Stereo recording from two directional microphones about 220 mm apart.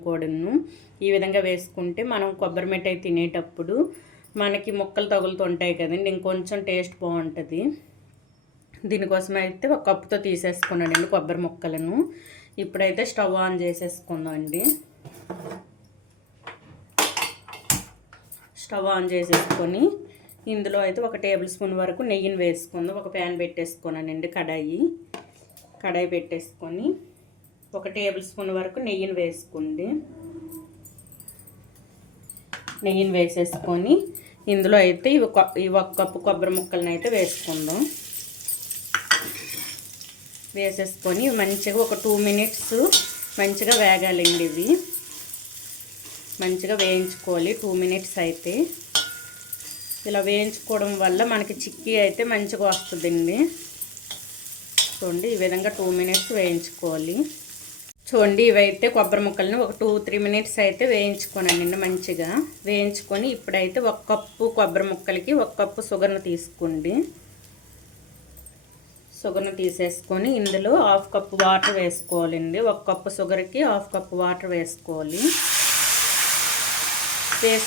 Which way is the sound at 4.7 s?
40° left (ahead or behind).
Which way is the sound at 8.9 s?
45° left (ahead or behind).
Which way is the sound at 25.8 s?
50° left (ahead or behind).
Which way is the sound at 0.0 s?
40° left (ahead or behind).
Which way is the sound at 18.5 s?
45° left (ahead or behind).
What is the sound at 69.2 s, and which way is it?
Speech, 45° left (ahead or behind).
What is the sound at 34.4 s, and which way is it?
Speech, 50° left (ahead or behind).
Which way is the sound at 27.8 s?
30° left (ahead or behind).